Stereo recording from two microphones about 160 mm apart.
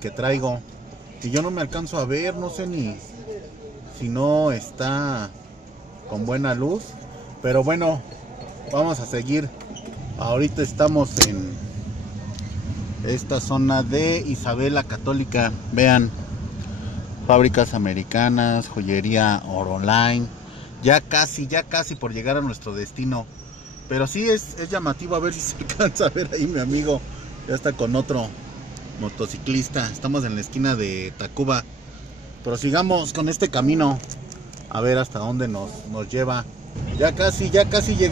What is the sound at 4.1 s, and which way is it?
Speech, 30° right (ahead or behind).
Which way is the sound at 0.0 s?
25° right (ahead or behind).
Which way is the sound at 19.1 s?
50° left (ahead or behind).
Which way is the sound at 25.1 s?
40° right (ahead or behind).